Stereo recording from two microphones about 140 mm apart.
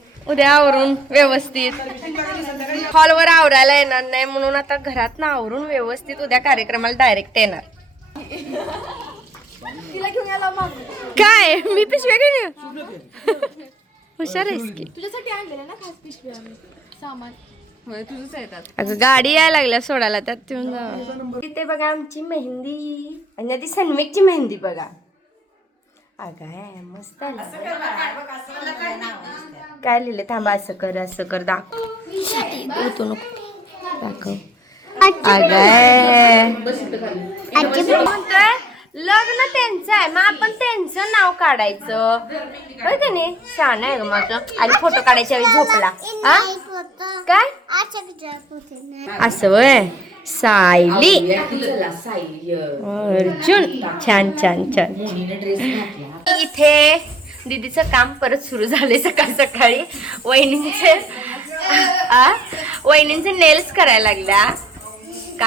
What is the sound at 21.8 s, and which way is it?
A woman's voice, 20° left (ahead or behind).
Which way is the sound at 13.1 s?
Centre (ahead or behind).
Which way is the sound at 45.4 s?
25° right (ahead or behind).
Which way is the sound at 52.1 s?
65° right (ahead or behind).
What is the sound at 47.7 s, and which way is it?
A child's voice, 30° right (ahead or behind).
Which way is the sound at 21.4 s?
15° left (ahead or behind).